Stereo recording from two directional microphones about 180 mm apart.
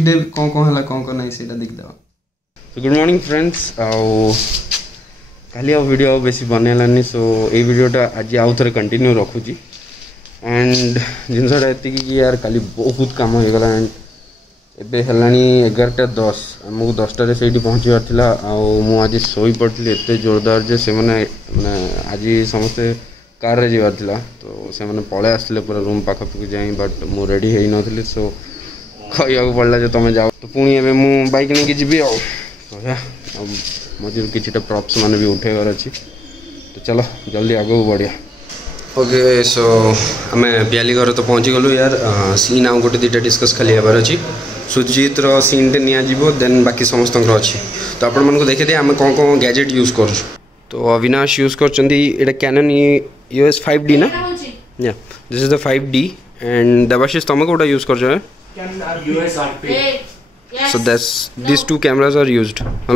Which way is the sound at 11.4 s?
25° left (ahead or behind).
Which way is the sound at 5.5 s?
15° left (ahead or behind).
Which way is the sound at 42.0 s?
5° left (ahead or behind).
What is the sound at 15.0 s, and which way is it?
Speech, 15° left (ahead or behind).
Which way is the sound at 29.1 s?
10° left (ahead or behind).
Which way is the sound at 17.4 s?
25° left (ahead or behind).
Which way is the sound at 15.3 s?
35° left (ahead or behind).